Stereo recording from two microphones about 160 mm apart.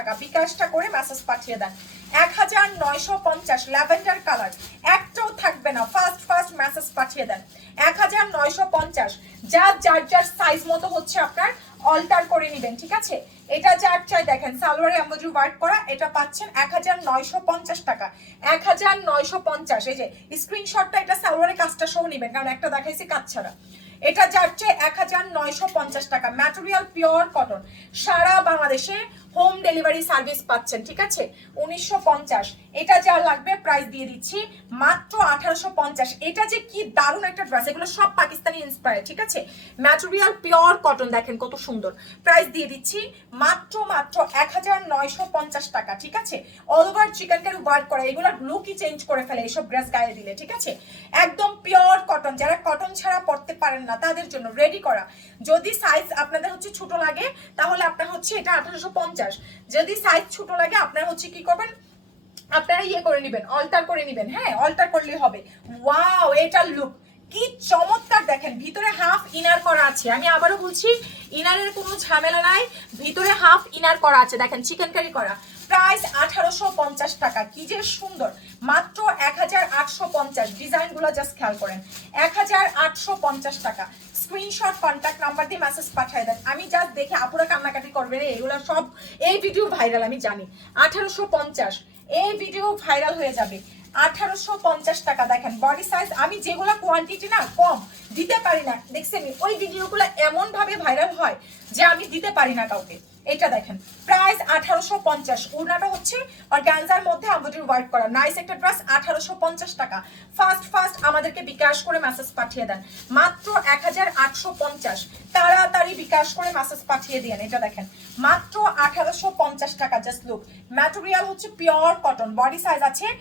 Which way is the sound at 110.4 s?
20° right (ahead or behind).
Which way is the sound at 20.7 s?
20° right (ahead or behind).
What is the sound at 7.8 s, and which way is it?
A woman's voice, 20° right (ahead or behind).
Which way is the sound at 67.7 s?
15° right (ahead or behind).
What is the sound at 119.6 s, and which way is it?
A woman's voice, 15° right (ahead or behind).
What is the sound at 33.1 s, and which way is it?
A woman's voice, 15° right (ahead or behind).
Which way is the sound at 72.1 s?
25° right (ahead or behind).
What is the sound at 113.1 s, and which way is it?
A woman's voice, 15° right (ahead or behind).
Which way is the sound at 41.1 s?
20° right (ahead or behind).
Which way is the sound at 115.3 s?
20° right (ahead or behind).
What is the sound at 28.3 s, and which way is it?
A woman's voice, 20° right (ahead or behind).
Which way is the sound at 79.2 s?
15° right (ahead or behind).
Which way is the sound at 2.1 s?
20° right (ahead or behind).